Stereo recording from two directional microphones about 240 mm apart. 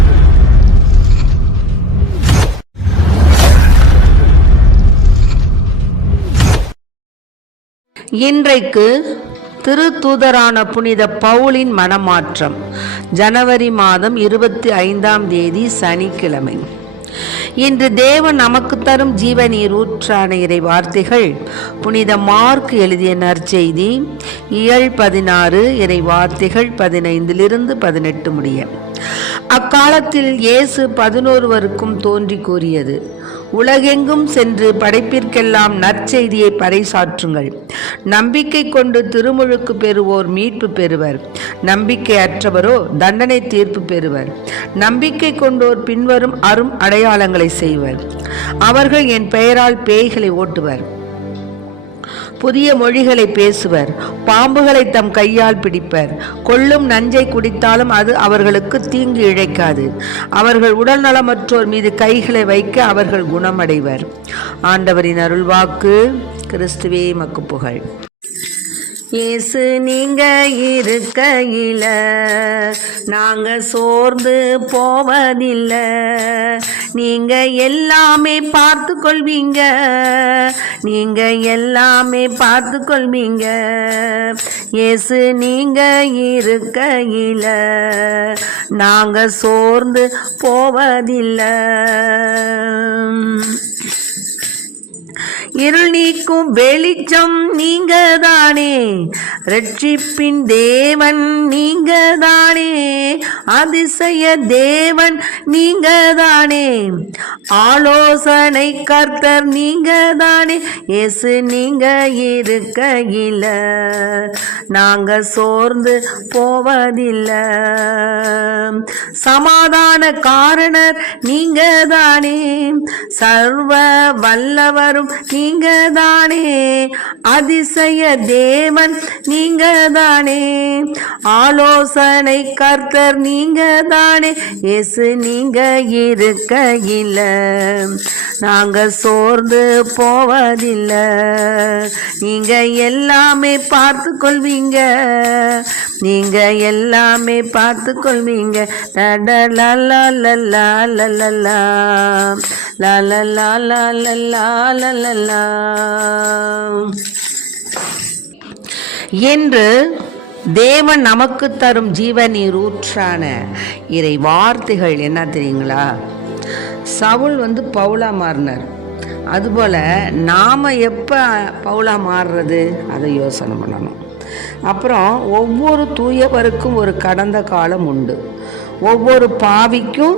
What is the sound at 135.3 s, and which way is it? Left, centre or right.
Jingle bell, right.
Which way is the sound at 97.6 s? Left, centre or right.
Right.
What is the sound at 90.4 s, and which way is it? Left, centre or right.
Music, right.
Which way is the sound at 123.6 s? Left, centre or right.
Right.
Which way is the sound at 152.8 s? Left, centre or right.
Right.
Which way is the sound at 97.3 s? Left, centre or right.
Right.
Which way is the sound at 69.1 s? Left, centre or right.
Centre.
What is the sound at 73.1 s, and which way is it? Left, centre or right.
Music, right.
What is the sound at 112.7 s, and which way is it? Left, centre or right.
Speech, right.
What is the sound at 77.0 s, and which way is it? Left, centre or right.
Mantra, right.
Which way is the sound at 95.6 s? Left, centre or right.
Right.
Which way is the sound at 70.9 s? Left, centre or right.
Centre.